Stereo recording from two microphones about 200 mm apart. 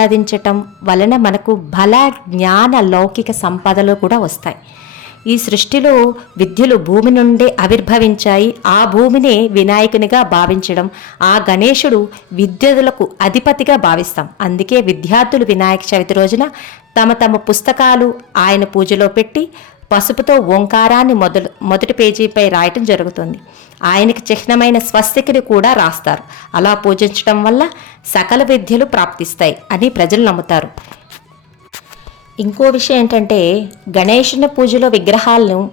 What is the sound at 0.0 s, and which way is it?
A woman's voice, 45° left (ahead or behind).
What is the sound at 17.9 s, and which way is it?
Speech, 40° left (ahead or behind).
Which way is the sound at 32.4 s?
35° left (ahead or behind).